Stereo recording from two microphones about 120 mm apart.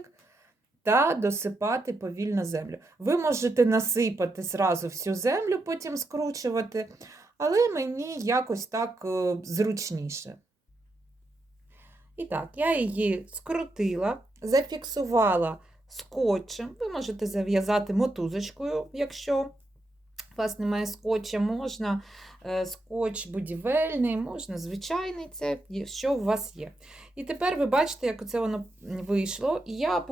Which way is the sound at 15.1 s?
20° right (ahead or behind).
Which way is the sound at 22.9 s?
10° right (ahead or behind).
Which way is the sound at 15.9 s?
Centre (ahead or behind).